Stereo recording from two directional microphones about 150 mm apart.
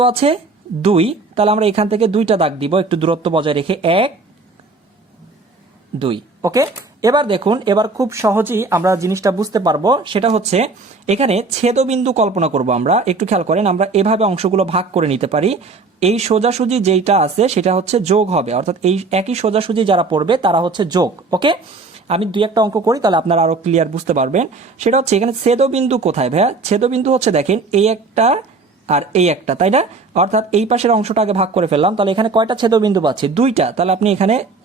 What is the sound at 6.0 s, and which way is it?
Speech, 35° right (ahead or behind).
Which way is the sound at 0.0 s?
40° right (ahead or behind).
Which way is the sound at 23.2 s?
45° right (ahead or behind).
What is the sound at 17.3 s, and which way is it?
Speech, 45° right (ahead or behind).